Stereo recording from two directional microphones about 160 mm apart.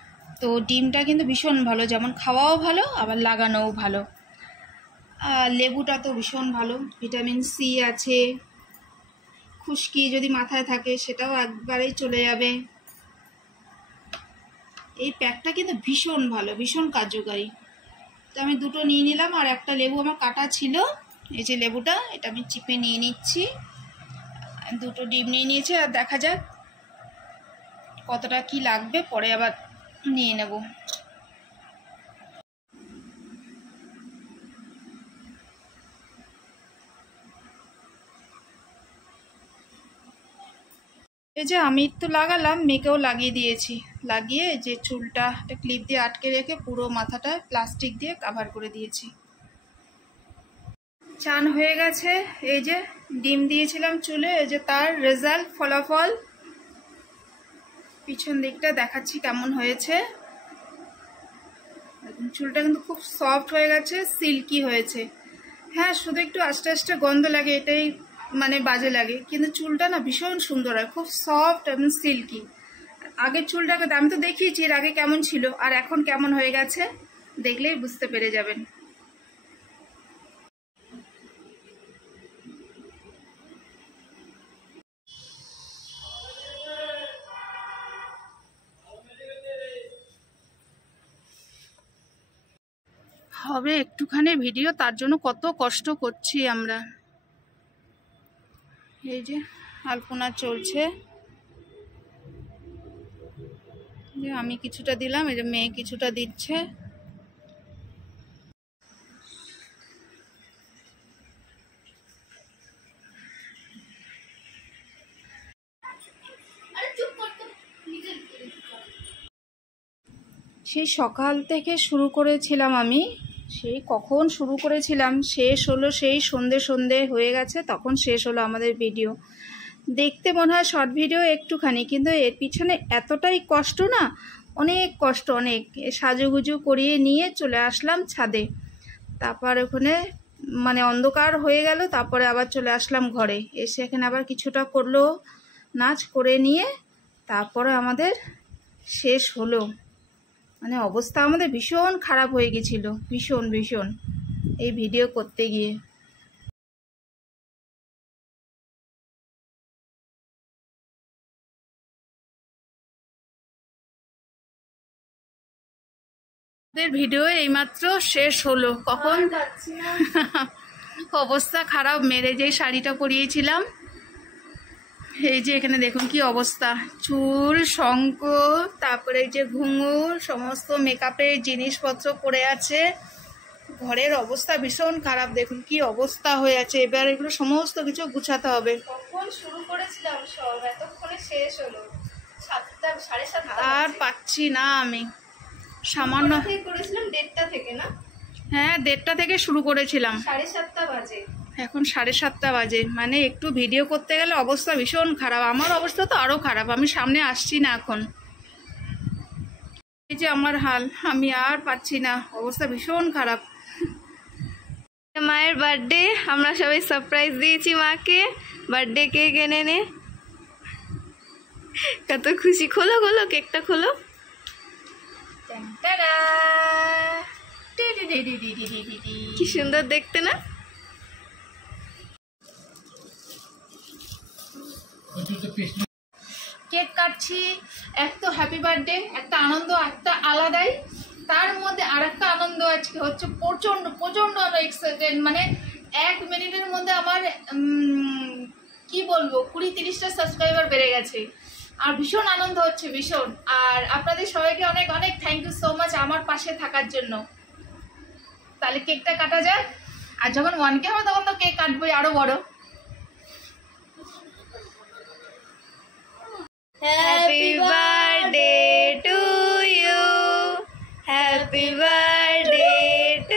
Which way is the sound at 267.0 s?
Centre (ahead or behind).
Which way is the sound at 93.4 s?
5° right (ahead or behind).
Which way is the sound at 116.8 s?
Centre (ahead or behind).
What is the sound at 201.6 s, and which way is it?
A woman's voice, centre (ahead or behind).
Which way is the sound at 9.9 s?
50° right (ahead or behind).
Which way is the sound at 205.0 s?
Centre (ahead or behind).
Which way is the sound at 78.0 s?
15° right (ahead or behind).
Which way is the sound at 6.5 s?
55° right (ahead or behind).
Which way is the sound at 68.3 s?
10° right (ahead or behind).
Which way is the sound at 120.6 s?
20° left (ahead or behind).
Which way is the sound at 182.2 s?
Centre (ahead or behind).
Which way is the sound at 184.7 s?
20° right (ahead or behind).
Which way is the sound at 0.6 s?
45° right (ahead or behind).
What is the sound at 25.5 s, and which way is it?
A woman's voice, 25° right (ahead or behind).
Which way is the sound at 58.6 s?
5° right (ahead or behind).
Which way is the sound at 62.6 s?
Centre (ahead or behind).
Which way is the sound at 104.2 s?
Centre (ahead or behind).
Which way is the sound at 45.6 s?
20° right (ahead or behind).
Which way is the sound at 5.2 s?
45° right (ahead or behind).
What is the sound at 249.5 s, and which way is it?
A woman's voice, centre (ahead or behind).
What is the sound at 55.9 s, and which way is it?
A woman's voice, 20° right (ahead or behind).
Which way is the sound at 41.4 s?
Centre (ahead or behind).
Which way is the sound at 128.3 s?
5° left (ahead or behind).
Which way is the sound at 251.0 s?
Centre (ahead or behind).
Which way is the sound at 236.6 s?
20° right (ahead or behind).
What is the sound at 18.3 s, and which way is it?
A woman's voice, 55° right (ahead or behind).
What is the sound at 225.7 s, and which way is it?
Speech, 20° right (ahead or behind).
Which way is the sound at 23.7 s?
Centre (ahead or behind).